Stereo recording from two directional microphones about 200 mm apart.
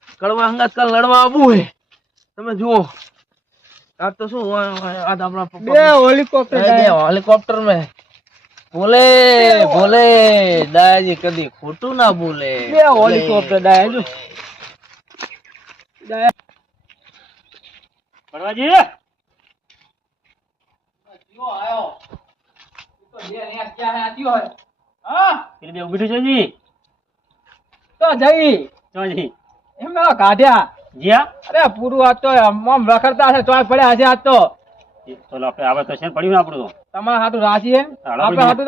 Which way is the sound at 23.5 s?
15° left (ahead or behind).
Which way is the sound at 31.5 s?
10° left (ahead or behind).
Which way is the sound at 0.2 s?
10° left (ahead or behind).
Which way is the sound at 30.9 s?
5° right (ahead or behind).